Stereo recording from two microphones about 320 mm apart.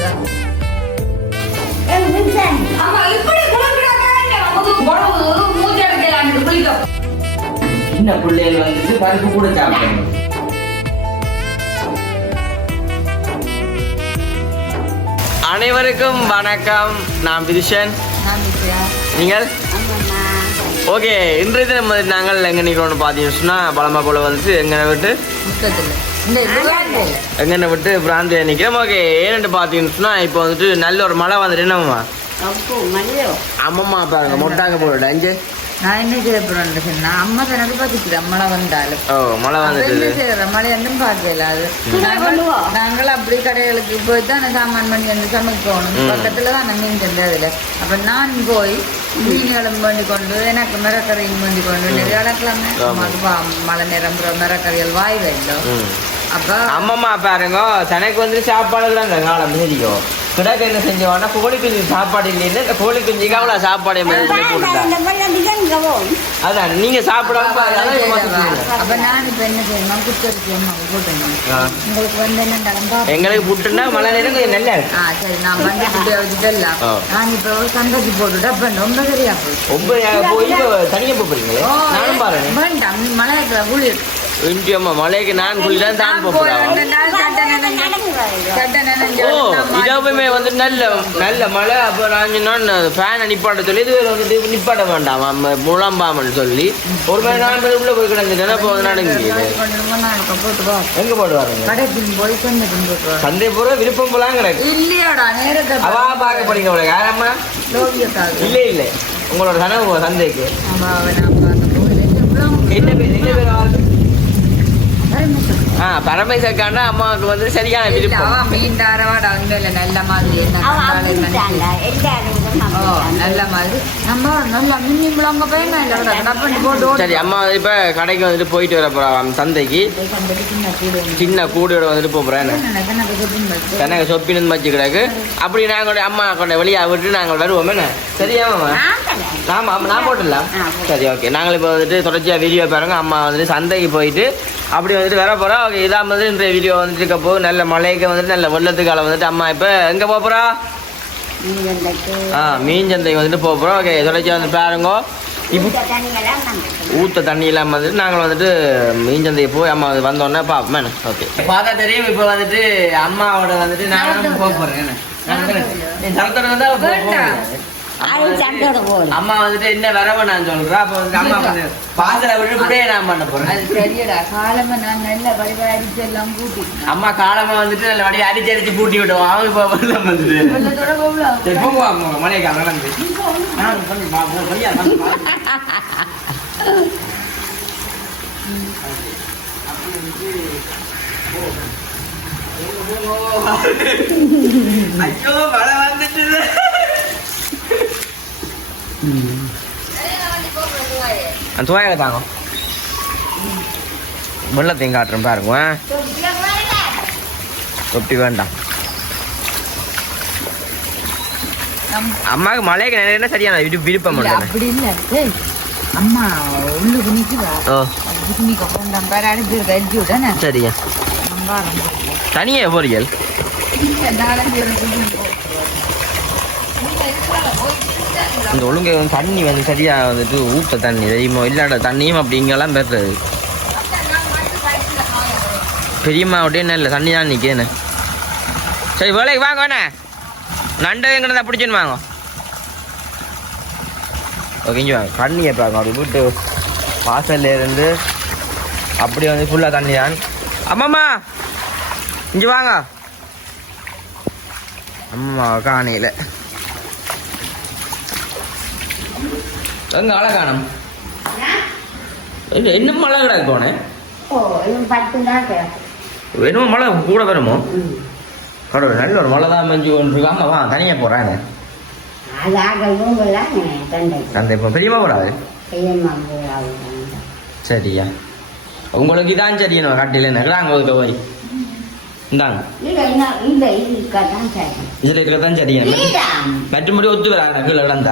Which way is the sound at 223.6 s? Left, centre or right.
Left.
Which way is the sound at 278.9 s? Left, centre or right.
Centre.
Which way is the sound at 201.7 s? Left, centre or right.
Centre.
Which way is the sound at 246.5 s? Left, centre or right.
Centre.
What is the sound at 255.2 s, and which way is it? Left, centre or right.
Speech, centre.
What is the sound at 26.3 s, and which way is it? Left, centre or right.
Speech, centre.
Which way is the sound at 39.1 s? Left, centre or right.
Centre.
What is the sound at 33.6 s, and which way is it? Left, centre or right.
Speech, centre.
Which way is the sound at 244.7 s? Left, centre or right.
Centre.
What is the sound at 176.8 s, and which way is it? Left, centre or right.
Speech, centre.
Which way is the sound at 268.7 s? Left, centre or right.
Centre.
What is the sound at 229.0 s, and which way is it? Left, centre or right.
Speech, left.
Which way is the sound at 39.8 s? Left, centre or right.
Centre.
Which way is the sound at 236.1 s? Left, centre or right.
Centre.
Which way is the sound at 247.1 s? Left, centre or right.
Centre.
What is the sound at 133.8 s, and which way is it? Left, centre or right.
A man's voice, centre.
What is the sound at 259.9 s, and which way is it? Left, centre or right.
Speech, centre.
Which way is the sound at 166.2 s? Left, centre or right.
Centre.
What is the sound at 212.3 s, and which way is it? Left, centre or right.
Speech, centre.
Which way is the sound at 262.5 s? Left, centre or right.
Centre.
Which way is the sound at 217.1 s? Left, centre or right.
Centre.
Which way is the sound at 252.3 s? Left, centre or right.
Centre.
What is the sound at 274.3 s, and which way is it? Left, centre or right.
A man's voice, centre.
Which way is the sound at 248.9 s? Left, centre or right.
Centre.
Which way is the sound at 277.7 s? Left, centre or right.
Centre.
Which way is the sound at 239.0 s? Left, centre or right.
Centre.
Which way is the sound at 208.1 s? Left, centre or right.
Centre.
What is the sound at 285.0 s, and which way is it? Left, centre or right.
A man's voice, centre.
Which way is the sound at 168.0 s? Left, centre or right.
Centre.